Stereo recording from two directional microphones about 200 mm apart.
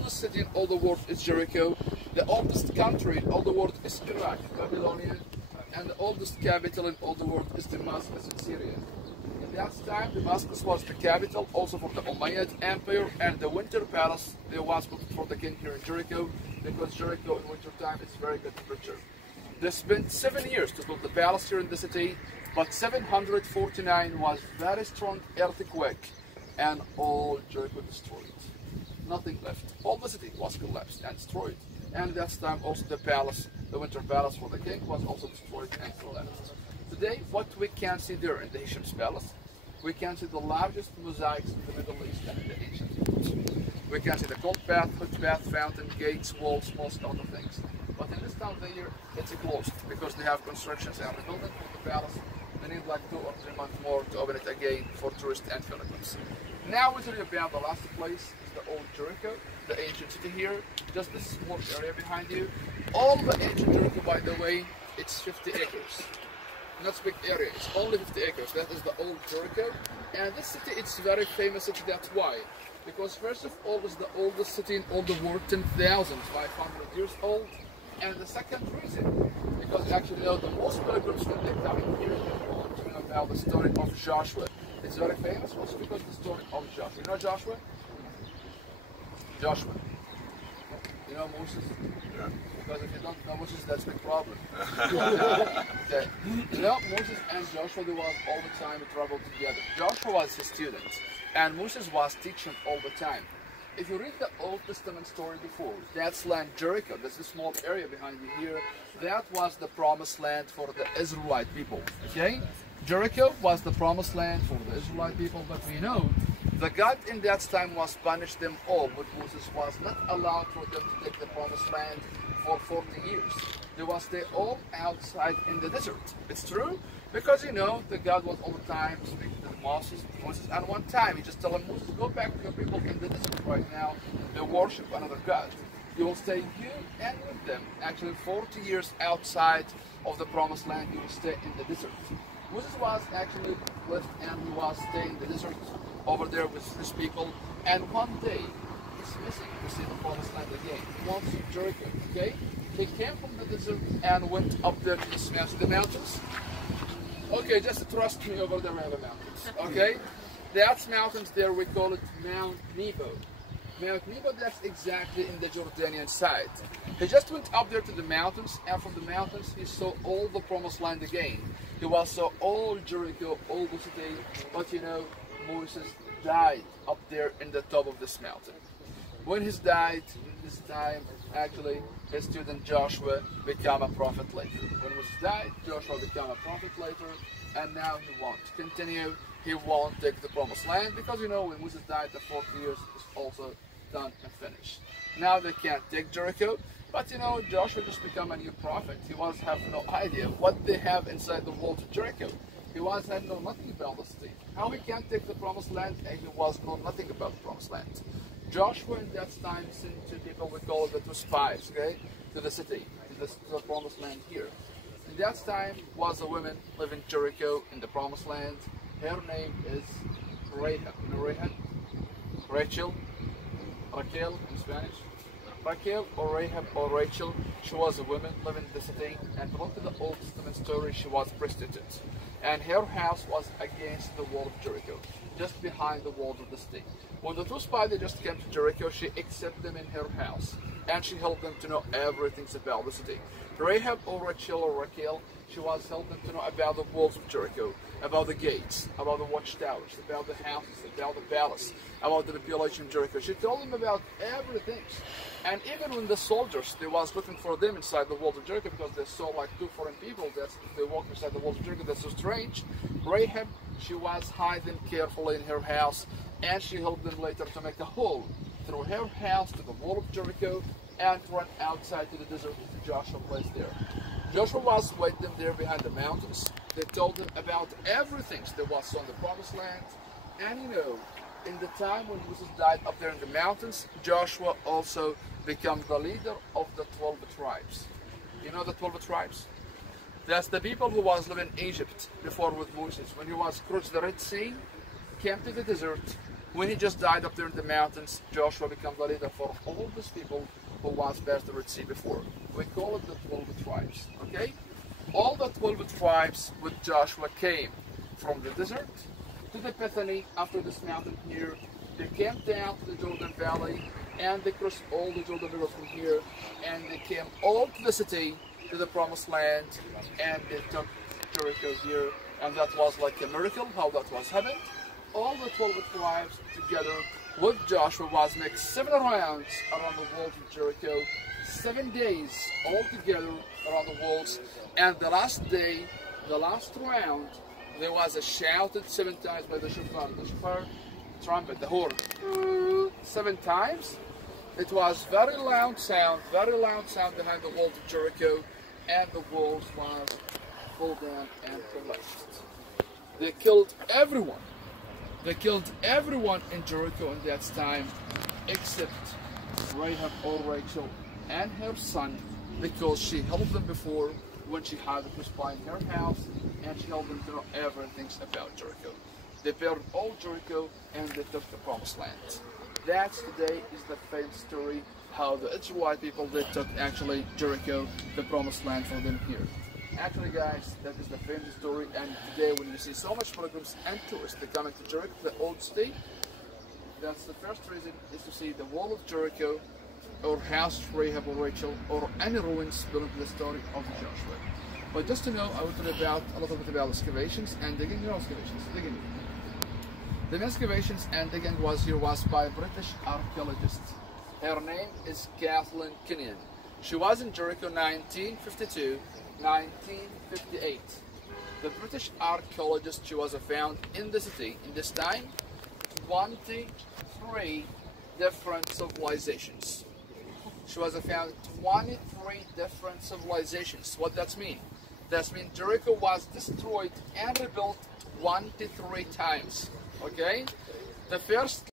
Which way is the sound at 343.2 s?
10° right (ahead or behind).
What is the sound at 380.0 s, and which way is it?
Speech, 10° right (ahead or behind).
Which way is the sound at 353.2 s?
20° right (ahead or behind).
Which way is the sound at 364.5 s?
5° right (ahead or behind).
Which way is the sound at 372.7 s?
15° right (ahead or behind).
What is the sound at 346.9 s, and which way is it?
Speech, 50° right (ahead or behind).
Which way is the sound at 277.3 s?
40° right (ahead or behind).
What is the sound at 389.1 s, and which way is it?
Speech, 5° right (ahead or behind).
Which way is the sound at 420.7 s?
Centre (ahead or behind).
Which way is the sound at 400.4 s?
5° right (ahead or behind).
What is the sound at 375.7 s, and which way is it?
Speech, 5° right (ahead or behind).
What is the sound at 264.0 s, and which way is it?
Speech, 5° left (ahead or behind).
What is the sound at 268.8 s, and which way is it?
Speech, 5° left (ahead or behind).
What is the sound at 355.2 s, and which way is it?
Speech, 35° right (ahead or behind).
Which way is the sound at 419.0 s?
Centre (ahead or behind).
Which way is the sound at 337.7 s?
55° left (ahead or behind).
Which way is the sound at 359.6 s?
20° right (ahead or behind).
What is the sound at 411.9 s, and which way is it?
Speech, 5° right (ahead or behind).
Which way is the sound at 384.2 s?
15° right (ahead or behind).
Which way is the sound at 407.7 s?
Centre (ahead or behind).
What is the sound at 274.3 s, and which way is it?
Speech, 20° right (ahead or behind).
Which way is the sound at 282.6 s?
10° right (ahead or behind).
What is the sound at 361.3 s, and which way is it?
Speech, 10° right (ahead or behind).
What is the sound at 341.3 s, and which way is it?
Speech, centre (ahead or behind).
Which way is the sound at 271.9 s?
10° left (ahead or behind).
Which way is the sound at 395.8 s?
10° right (ahead or behind).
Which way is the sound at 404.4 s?
10° right (ahead or behind).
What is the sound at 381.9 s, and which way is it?
Speech, 15° right (ahead or behind).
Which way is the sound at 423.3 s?
Centre (ahead or behind).